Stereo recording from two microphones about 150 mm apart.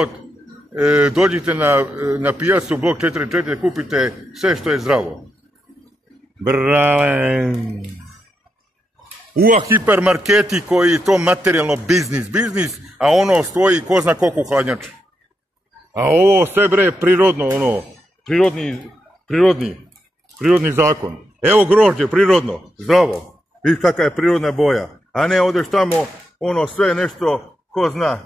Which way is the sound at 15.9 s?
15° right (ahead or behind).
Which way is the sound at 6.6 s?
10° right (ahead or behind).